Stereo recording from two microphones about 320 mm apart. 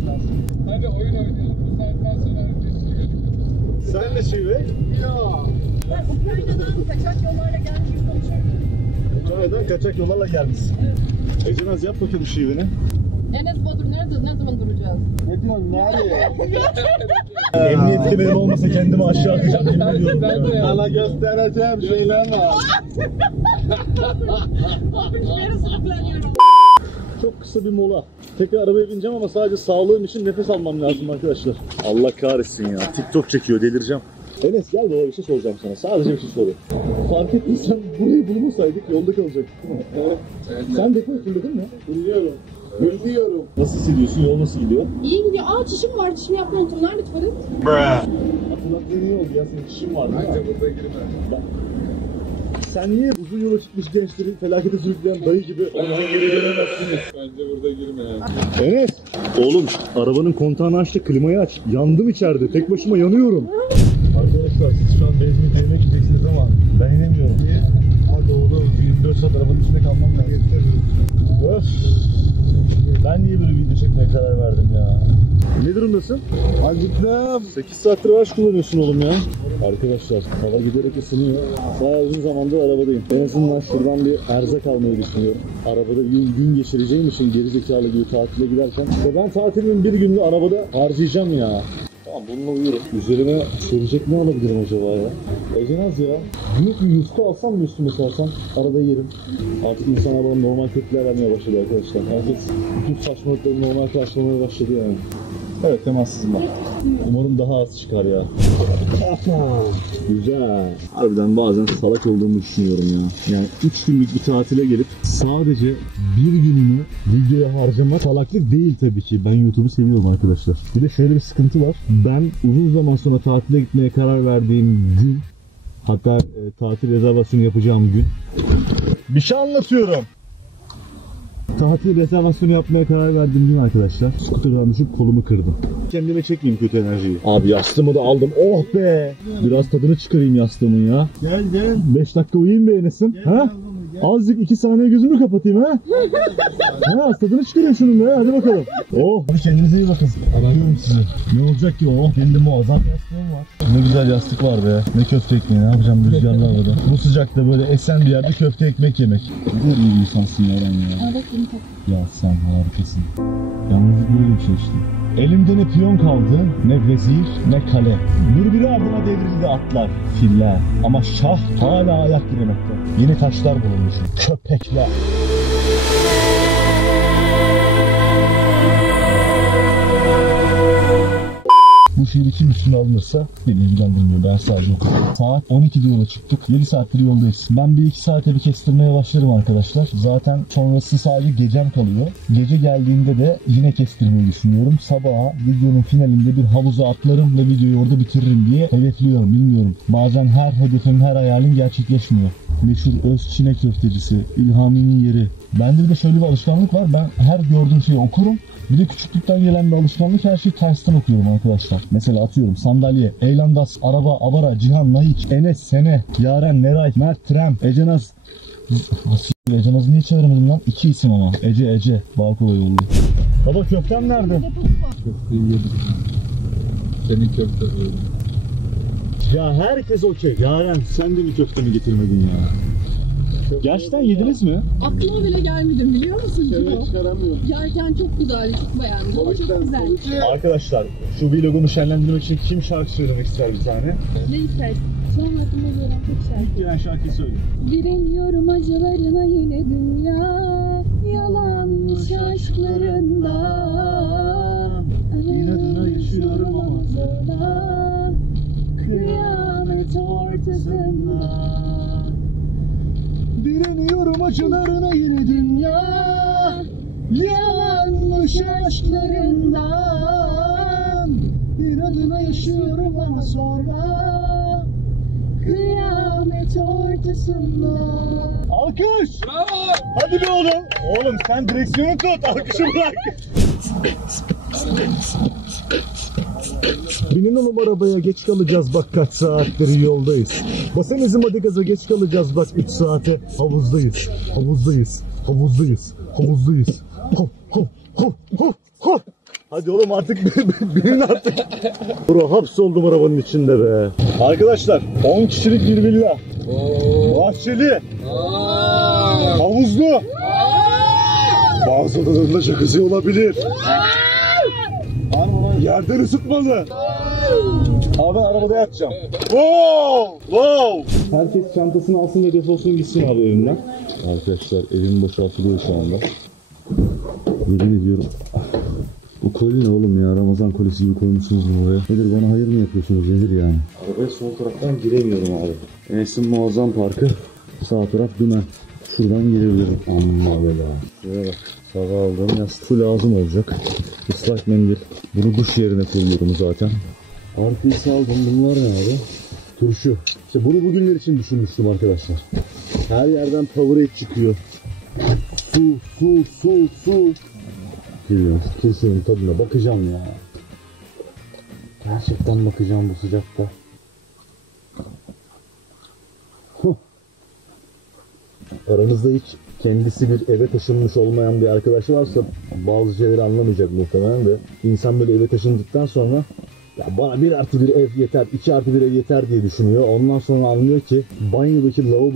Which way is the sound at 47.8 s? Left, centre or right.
Centre.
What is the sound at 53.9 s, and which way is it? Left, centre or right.
Speech, centre.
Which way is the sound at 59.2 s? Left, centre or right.
Centre.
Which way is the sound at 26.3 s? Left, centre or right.
Centre.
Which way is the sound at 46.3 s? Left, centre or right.
Centre.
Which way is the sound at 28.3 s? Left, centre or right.
Centre.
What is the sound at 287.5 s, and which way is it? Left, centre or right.
A man's voice, centre.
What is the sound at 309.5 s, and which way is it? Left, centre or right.
Speech, right.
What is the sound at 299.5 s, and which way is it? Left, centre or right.
A man's voice, centre.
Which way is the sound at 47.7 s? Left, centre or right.
Centre.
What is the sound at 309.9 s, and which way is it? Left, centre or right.
A man's voice, centre.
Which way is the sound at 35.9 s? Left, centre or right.
Centre.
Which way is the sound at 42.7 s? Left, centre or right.
Centre.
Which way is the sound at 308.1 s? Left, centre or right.
Centre.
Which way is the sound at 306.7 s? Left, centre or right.
Right.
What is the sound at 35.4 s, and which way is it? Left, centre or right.
Speech, centre.